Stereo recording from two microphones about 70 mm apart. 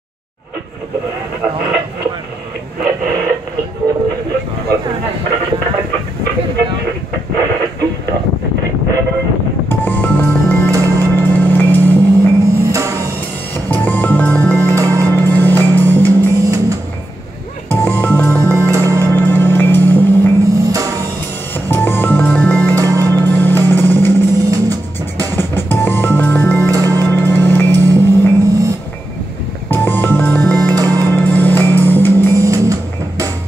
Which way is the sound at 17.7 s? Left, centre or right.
Left.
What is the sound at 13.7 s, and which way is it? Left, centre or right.
Music, left.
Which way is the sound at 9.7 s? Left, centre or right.
Left.